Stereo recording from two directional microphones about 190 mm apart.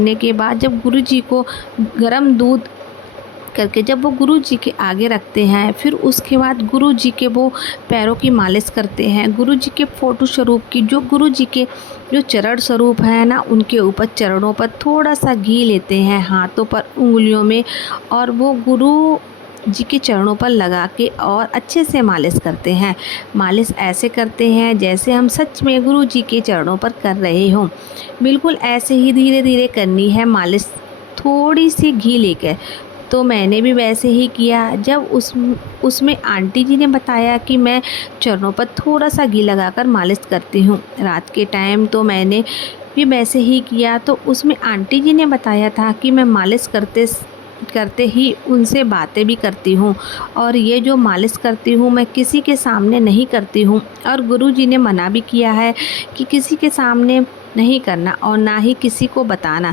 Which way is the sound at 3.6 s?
50° left (ahead or behind).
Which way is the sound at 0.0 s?
50° left (ahead or behind).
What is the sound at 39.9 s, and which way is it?
Speech, 50° left (ahead or behind).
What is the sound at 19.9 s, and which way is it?
A woman's voice, 50° left (ahead or behind).